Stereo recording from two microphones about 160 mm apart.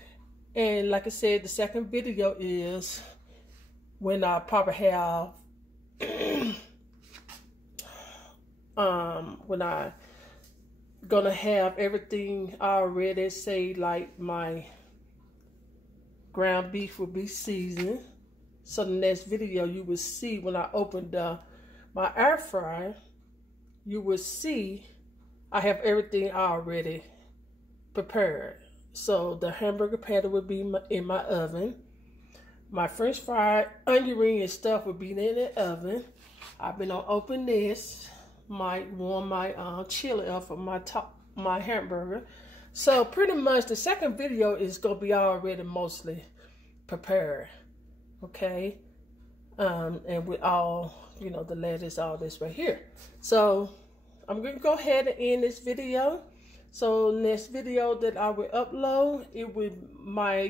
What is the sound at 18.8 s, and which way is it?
A woman's voice, 10° left (ahead or behind).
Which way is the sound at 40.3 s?
10° left (ahead or behind).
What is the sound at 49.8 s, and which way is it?
Speech, 10° left (ahead or behind).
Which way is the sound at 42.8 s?
15° left (ahead or behind).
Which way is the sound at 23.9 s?
10° left (ahead or behind).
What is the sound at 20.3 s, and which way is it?
Speech, 15° left (ahead or behind).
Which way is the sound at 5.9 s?
15° left (ahead or behind).